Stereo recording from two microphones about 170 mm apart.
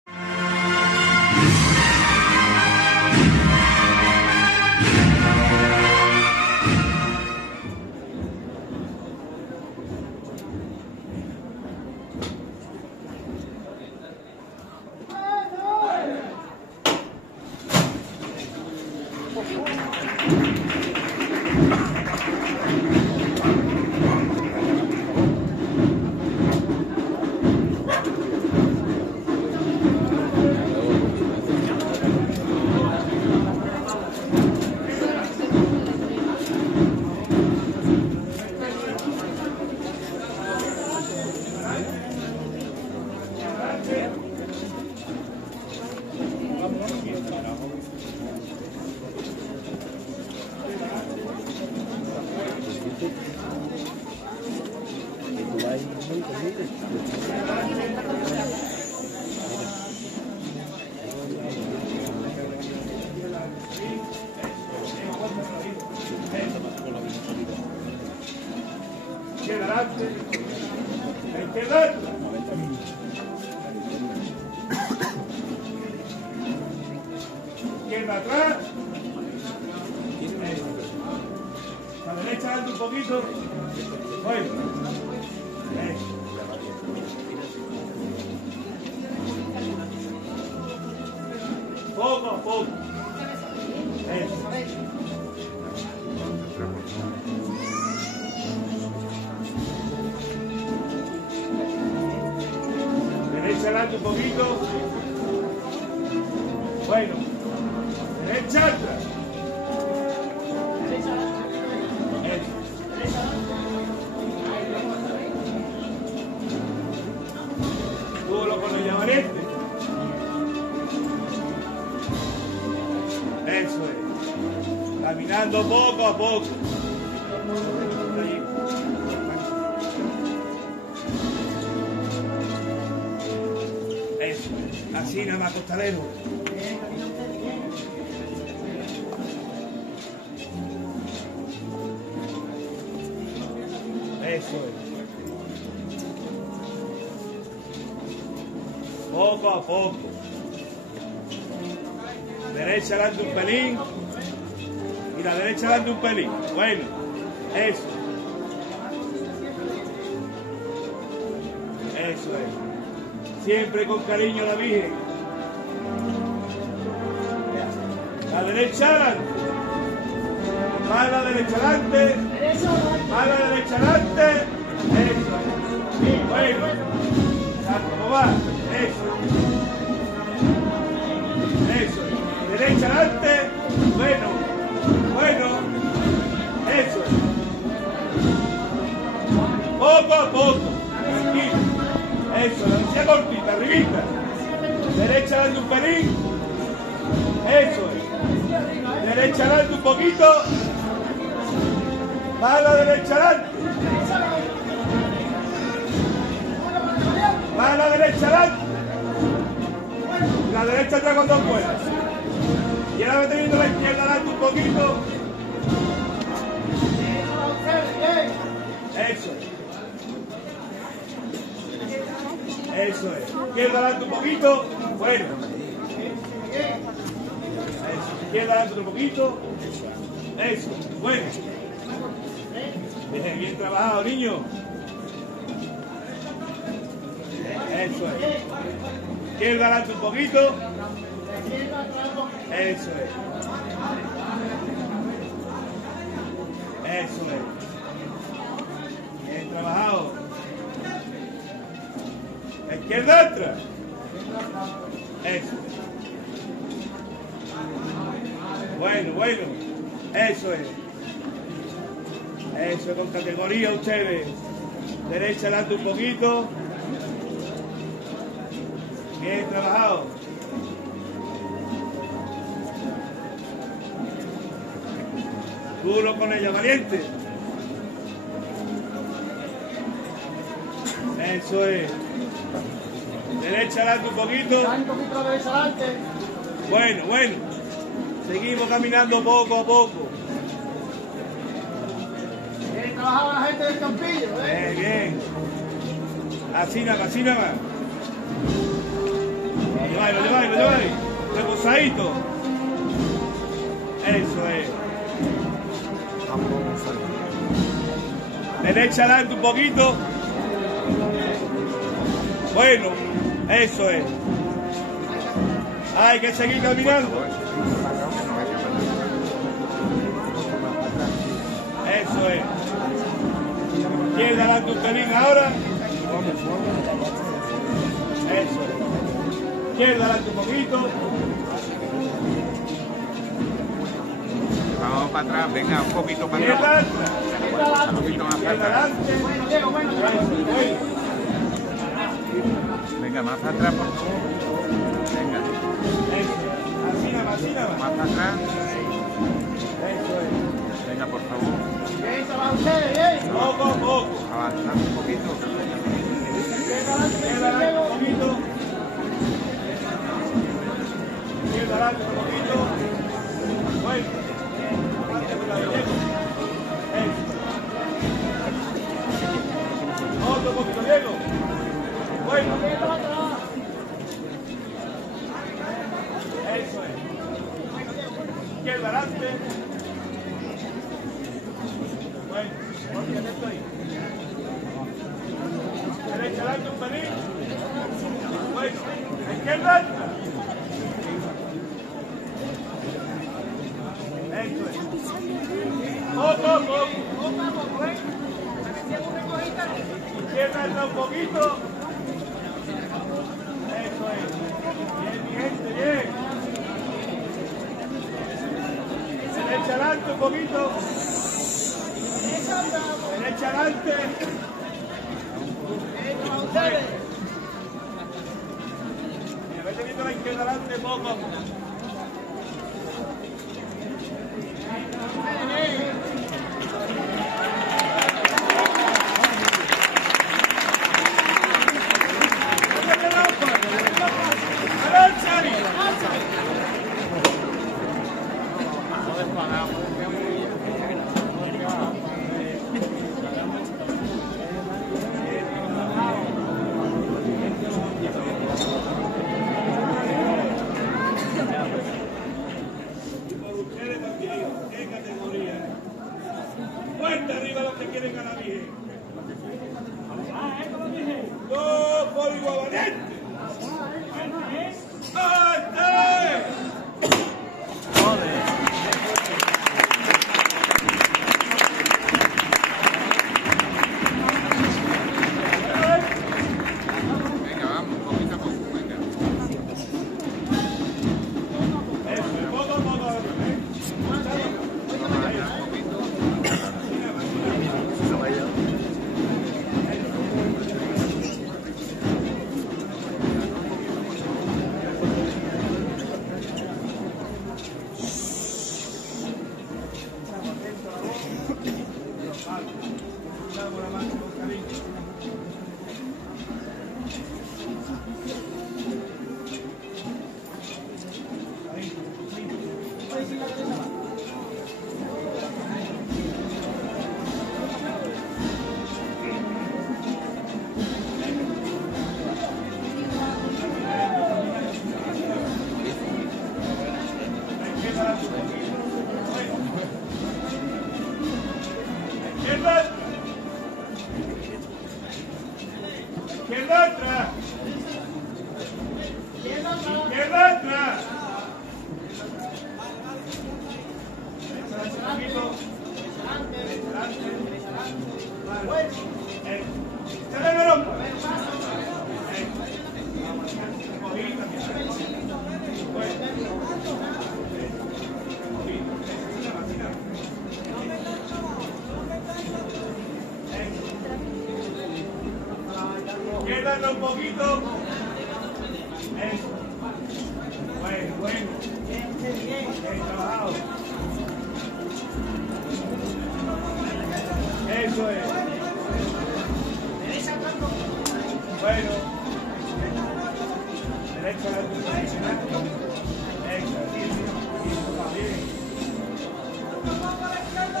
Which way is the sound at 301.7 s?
50° left (ahead or behind).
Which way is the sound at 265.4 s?
55° left (ahead or behind).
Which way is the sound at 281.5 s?
55° left (ahead or behind).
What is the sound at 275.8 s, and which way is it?
Speech, 60° left (ahead or behind).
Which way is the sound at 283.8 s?
50° left (ahead or behind).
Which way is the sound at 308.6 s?
50° left (ahead or behind).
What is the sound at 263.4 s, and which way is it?
Speech, 60° left (ahead or behind).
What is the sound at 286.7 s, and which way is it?
Speech, 55° left (ahead or behind).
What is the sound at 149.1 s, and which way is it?
Speech, 60° left (ahead or behind).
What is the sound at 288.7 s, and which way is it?
Speech, 55° left (ahead or behind).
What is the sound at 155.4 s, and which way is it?
A man's voice, 55° left (ahead or behind).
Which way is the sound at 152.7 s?
60° left (ahead or behind).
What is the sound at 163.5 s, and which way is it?
A man's voice, 40° left (ahead or behind).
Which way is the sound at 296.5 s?
60° left (ahead or behind).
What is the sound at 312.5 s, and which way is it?
A man's voice, 50° left (ahead or behind).